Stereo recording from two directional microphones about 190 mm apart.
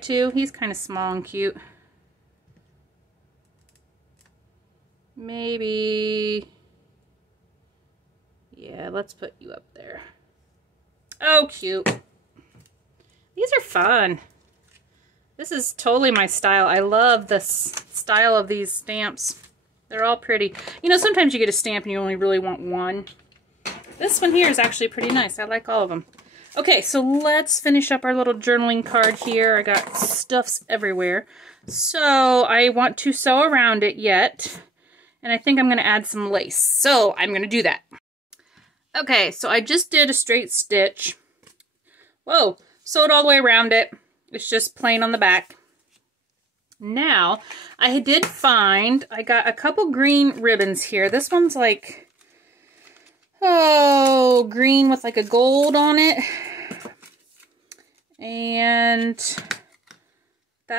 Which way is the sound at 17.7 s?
20° right (ahead or behind).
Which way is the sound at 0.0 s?
20° right (ahead or behind).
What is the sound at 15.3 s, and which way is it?
Speech, 40° right (ahead or behind).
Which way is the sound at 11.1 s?
10° right (ahead or behind).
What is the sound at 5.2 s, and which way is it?
Speech, 20° right (ahead or behind).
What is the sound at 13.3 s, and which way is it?
Speech, 45° right (ahead or behind).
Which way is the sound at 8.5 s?
25° right (ahead or behind).